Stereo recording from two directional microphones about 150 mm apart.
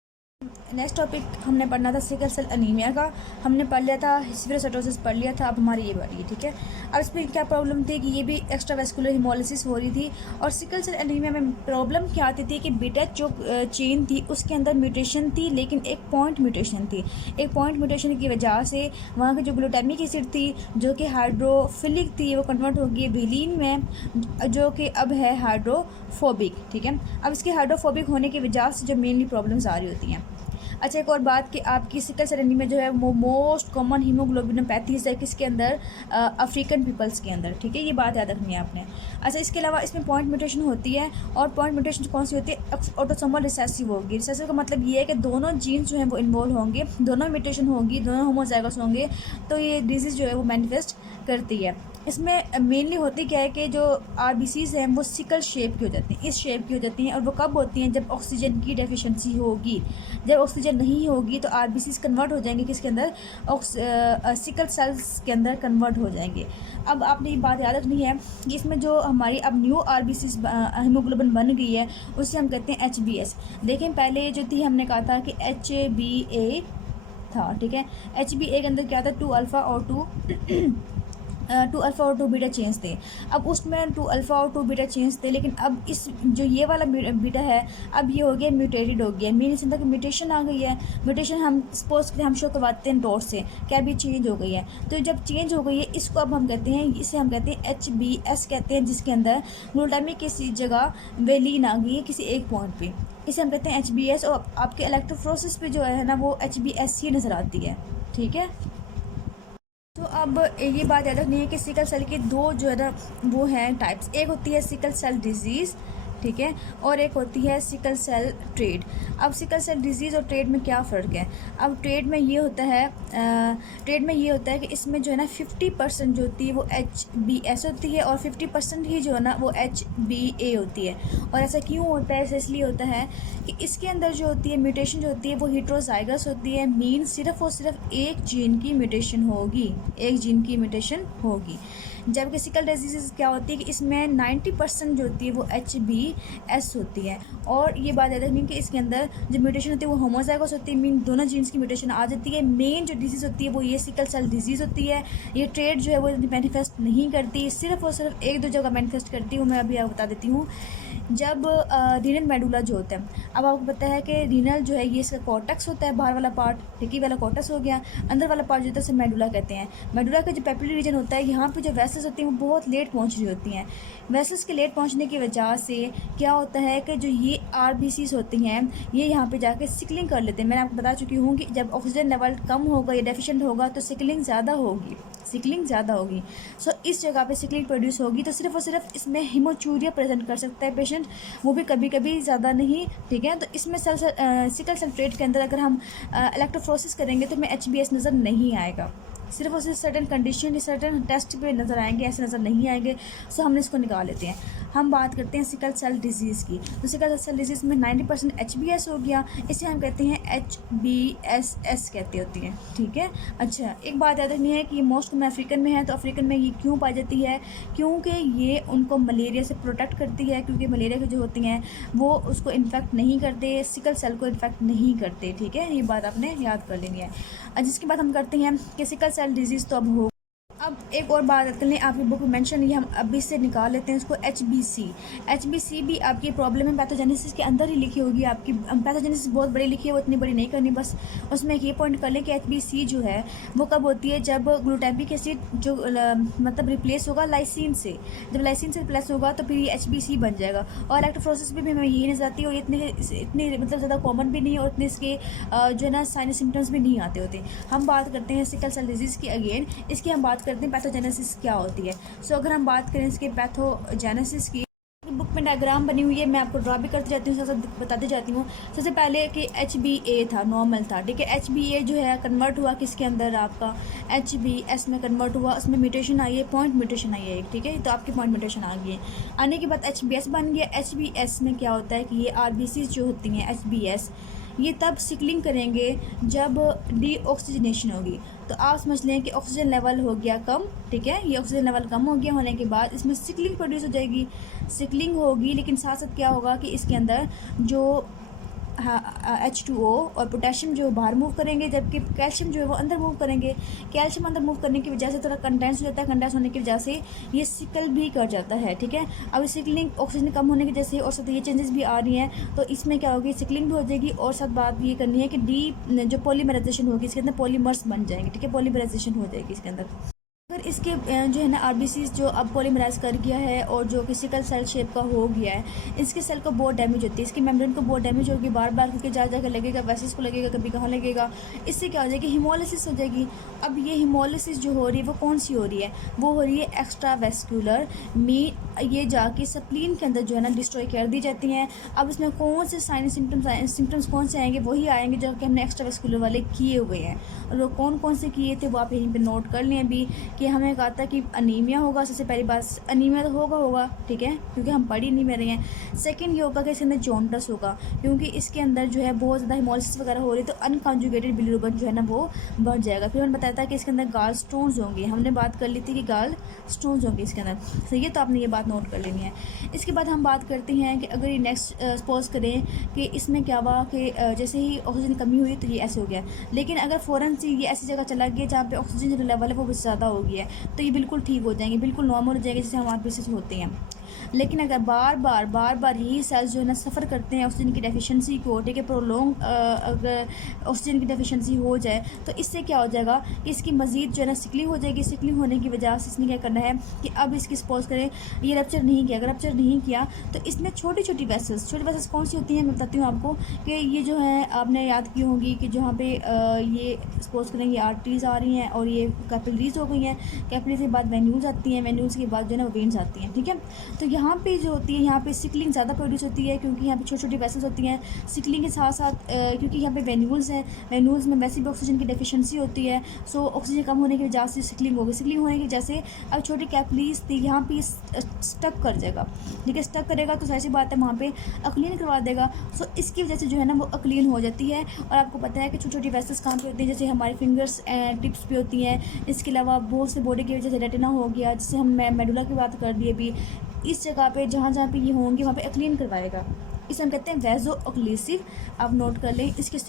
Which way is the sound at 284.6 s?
50° left (ahead or behind).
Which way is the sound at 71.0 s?
30° left (ahead or behind).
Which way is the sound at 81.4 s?
35° left (ahead or behind).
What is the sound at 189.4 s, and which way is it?
A woman's voice, 55° left (ahead or behind).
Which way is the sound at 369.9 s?
55° left (ahead or behind).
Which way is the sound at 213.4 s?
60° left (ahead or behind).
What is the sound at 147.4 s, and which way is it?
A woman's voice, 50° left (ahead or behind).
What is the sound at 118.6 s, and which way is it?
A woman's voice, 70° left (ahead or behind).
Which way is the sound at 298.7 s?
45° left (ahead or behind).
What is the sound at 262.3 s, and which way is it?
A woman's voice, 65° left (ahead or behind).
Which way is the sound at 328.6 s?
50° left (ahead or behind).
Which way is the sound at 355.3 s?
60° left (ahead or behind).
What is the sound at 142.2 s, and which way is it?
A woman's voice, 60° left (ahead or behind).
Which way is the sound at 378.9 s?
50° left (ahead or behind).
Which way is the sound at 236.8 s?
45° left (ahead or behind).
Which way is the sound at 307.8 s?
45° left (ahead or behind).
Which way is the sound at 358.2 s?
60° left (ahead or behind).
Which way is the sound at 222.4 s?
60° left (ahead or behind).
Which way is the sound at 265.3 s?
45° left (ahead or behind).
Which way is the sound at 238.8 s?
65° left (ahead or behind).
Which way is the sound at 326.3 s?
50° left (ahead or behind).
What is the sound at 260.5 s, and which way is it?
A woman's voice, 60° left (ahead or behind).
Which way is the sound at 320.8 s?
55° left (ahead or behind).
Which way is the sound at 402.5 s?
50° left (ahead or behind).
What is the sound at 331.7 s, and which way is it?
A woman's voice, 55° left (ahead or behind).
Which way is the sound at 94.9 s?
35° left (ahead or behind).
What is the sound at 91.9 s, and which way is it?
A woman's voice, 45° left (ahead or behind).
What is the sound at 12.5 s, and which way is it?
A woman's voice, 40° left (ahead or behind).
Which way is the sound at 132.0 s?
45° left (ahead or behind).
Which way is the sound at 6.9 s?
25° left (ahead or behind).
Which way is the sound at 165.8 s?
60° left (ahead or behind).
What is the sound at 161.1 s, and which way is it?
A woman's voice, 60° left (ahead or behind).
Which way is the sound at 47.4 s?
30° left (ahead or behind).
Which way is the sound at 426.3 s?
45° left (ahead or behind).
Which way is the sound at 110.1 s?
65° left (ahead or behind).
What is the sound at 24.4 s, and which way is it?
A woman's voice, 35° left (ahead or behind).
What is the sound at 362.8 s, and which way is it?
A woman's voice, 55° left (ahead or behind).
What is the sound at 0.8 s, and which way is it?
A woman's voice, 30° left (ahead or behind).